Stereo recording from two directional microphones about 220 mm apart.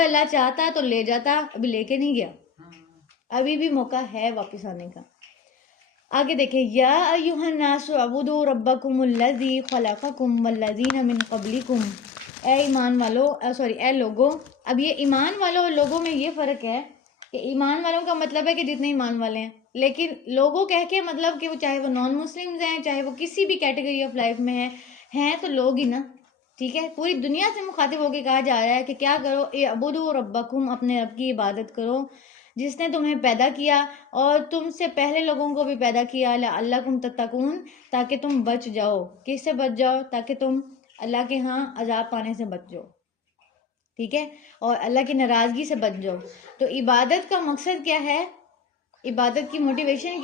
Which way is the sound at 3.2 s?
35° left (ahead or behind).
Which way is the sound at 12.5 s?
35° left (ahead or behind).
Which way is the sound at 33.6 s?
35° left (ahead or behind).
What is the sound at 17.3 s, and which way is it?
A woman's voice, 25° left (ahead or behind).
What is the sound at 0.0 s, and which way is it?
A woman's voice, 35° left (ahead or behind).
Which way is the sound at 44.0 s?
35° left (ahead or behind).